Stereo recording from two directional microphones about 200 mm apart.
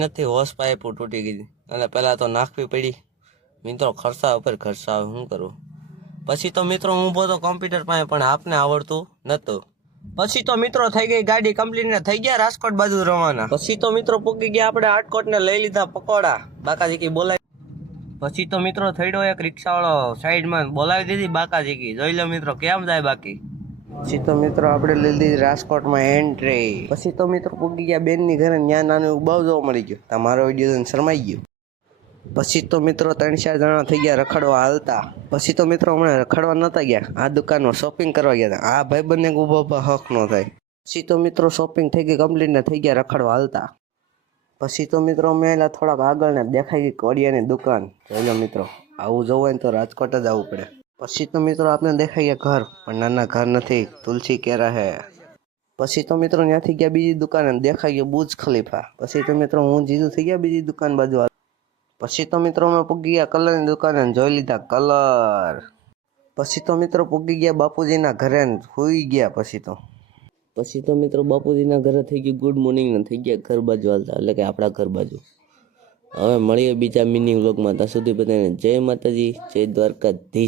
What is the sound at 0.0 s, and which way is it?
Speech, 30° right (ahead or behind).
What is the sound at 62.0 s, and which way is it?
Speech, 25° right (ahead or behind).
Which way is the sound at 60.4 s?
35° right (ahead or behind).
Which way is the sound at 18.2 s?
5° right (ahead or behind).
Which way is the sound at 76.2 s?
35° right (ahead or behind).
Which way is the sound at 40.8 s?
50° right (ahead or behind).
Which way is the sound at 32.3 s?
55° right (ahead or behind).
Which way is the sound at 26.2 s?
25° right (ahead or behind).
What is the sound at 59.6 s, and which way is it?
Speech, 35° right (ahead or behind).